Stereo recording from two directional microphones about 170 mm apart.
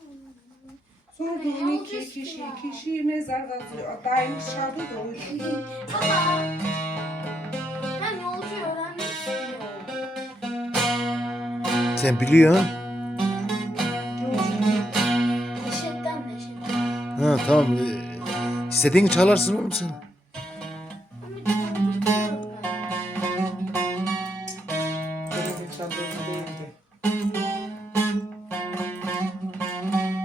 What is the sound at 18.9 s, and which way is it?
Speech, 5° left (ahead or behind).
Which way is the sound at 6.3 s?
10° left (ahead or behind).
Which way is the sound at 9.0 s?
Centre (ahead or behind).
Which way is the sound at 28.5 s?
10° left (ahead or behind).